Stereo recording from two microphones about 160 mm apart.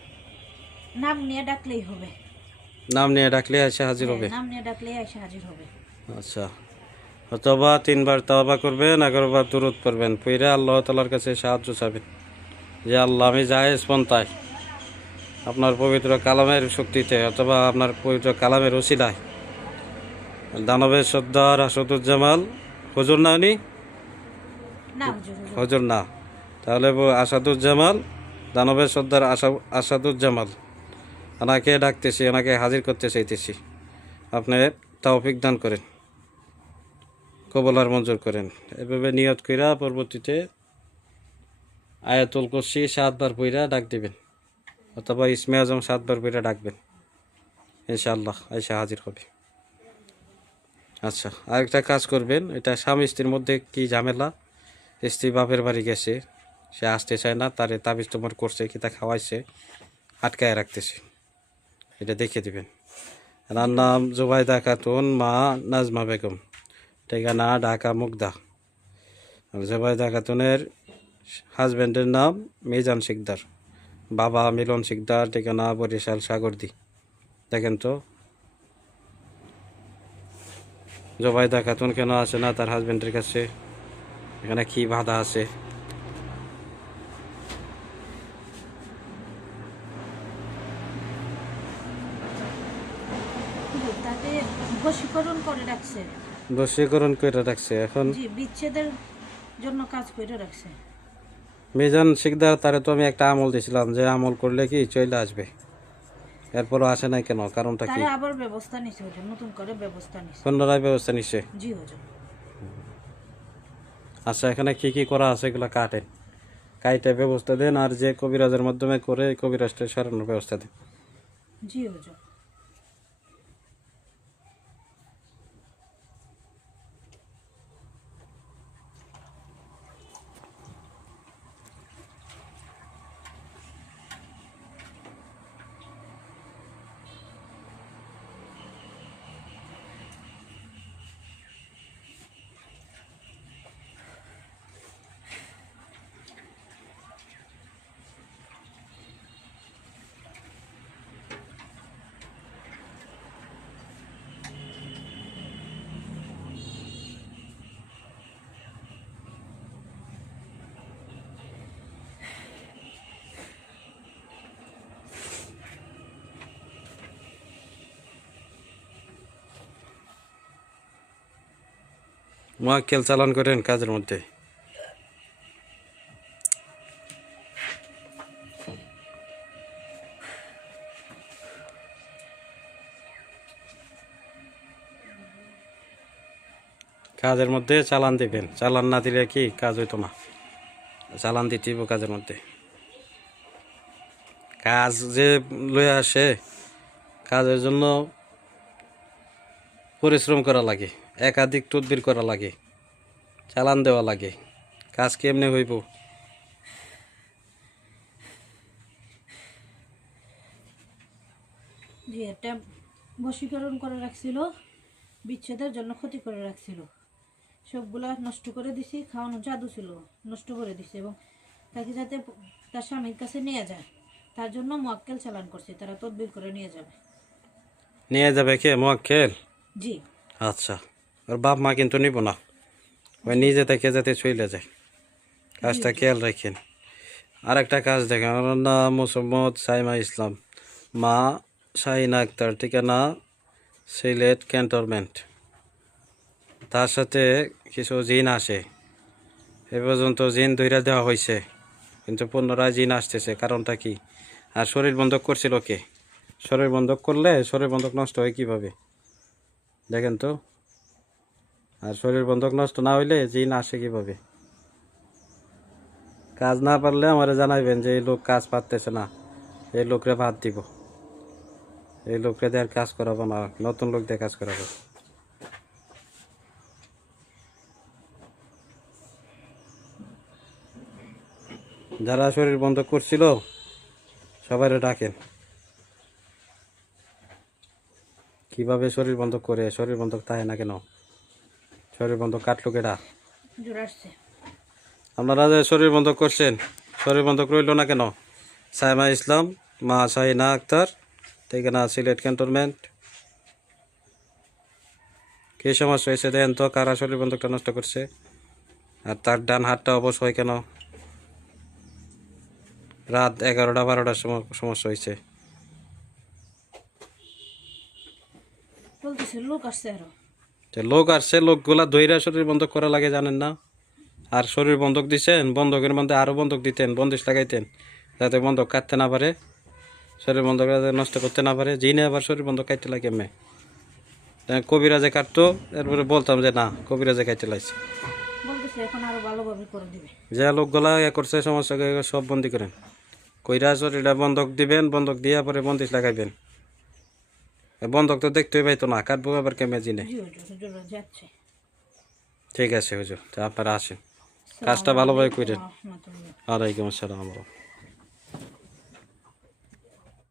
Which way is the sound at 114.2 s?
5° left (ahead or behind).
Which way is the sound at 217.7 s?
Centre (ahead or behind).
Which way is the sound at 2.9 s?
20° left (ahead or behind).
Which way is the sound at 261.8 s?
10° left (ahead or behind).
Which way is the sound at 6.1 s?
25° left (ahead or behind).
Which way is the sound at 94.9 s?
Centre (ahead or behind).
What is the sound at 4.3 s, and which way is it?
A woman's voice, centre (ahead or behind).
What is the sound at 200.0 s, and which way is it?
A man's voice, 30° left (ahead or behind).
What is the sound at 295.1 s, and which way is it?
A man's voice, 15° left (ahead or behind).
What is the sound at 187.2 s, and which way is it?
A man's voice, 25° left (ahead or behind).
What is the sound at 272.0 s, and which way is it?
Speech, 10° left (ahead or behind).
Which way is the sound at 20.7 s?
15° left (ahead or behind).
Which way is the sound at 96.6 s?
10° left (ahead or behind).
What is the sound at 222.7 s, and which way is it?
Speech, 5° left (ahead or behind).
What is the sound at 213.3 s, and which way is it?
Speech, 5° left (ahead or behind).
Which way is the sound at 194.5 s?
15° left (ahead or behind).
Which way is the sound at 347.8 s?
20° left (ahead or behind).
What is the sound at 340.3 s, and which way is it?
A man's voice, 20° left (ahead or behind).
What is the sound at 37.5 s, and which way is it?
A man's voice, 20° left (ahead or behind).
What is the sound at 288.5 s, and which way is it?
Speech, 10° left (ahead or behind).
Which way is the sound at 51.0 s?
25° left (ahead or behind).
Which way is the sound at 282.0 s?
10° left (ahead or behind).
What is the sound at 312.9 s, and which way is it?
Speech, 20° left (ahead or behind).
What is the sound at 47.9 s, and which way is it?
A man's voice, 20° left (ahead or behind).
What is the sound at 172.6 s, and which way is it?
A man's voice, 15° left (ahead or behind).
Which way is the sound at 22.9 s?
15° left (ahead or behind).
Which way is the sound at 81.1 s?
10° left (ahead or behind).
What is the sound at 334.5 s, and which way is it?
A man's voice, 25° left (ahead or behind).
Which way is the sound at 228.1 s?
20° left (ahead or behind).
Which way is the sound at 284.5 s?
10° left (ahead or behind).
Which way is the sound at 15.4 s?
5° left (ahead or behind).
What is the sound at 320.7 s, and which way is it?
A man's voice, 25° left (ahead or behind).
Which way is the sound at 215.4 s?
Centre (ahead or behind).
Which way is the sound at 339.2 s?
5° left (ahead or behind).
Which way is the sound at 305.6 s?
20° left (ahead or behind).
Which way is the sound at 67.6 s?
20° left (ahead or behind).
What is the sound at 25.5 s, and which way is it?
A man's voice, 15° left (ahead or behind).